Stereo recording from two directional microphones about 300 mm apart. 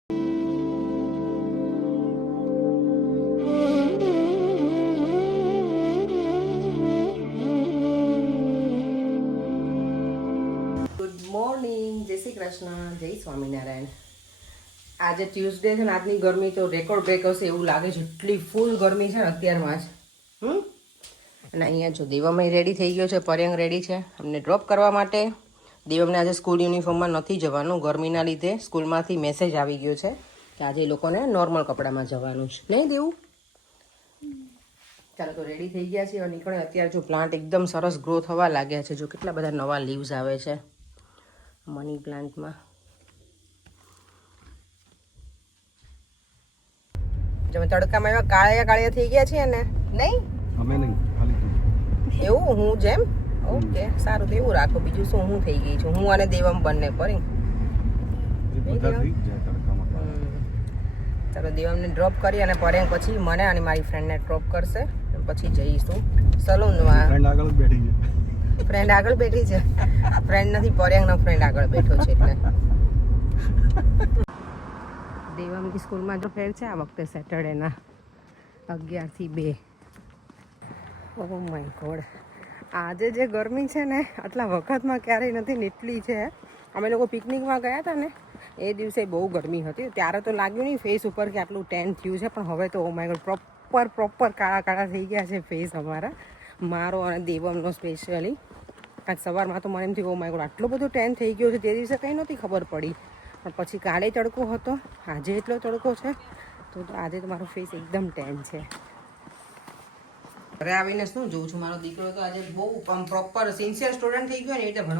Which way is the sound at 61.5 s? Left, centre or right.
Centre.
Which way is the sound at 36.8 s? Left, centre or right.
Right.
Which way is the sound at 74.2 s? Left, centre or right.
Centre.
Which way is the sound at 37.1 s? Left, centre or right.
Centre.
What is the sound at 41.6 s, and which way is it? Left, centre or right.
Speech, centre.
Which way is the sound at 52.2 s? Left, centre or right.
Centre.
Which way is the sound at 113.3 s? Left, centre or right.
Centre.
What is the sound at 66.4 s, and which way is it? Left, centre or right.
Speech, centre.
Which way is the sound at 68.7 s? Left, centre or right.
Centre.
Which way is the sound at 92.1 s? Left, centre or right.
Centre.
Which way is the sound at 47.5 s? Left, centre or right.
Centre.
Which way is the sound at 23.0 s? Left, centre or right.
Centre.